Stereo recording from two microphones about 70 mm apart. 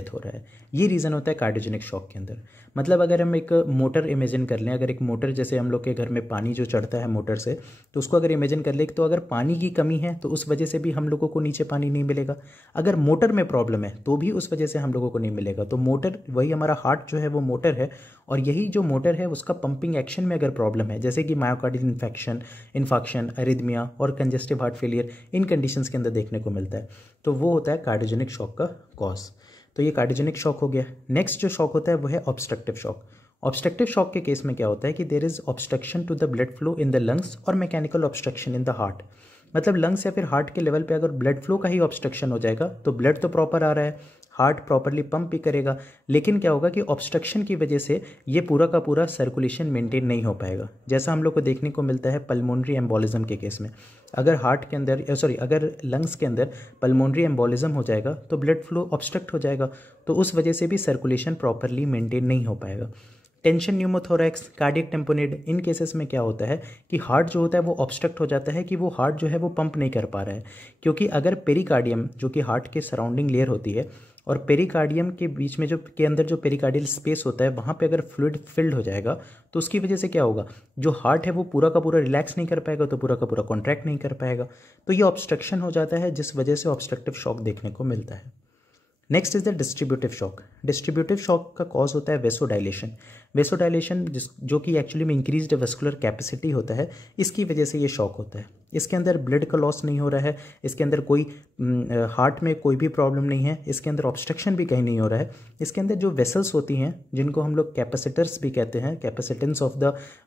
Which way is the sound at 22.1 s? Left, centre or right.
Left.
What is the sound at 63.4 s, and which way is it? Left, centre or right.
Speech, centre.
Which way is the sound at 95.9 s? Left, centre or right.
Left.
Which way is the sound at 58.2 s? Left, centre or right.
Centre.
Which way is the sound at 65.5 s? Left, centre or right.
Left.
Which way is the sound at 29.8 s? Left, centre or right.
Left.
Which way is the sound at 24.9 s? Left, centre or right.
Left.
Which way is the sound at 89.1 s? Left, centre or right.
Left.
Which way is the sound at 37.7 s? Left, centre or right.
Left.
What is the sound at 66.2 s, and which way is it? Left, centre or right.
Speech, left.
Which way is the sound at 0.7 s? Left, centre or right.
Left.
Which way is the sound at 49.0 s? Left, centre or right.
Left.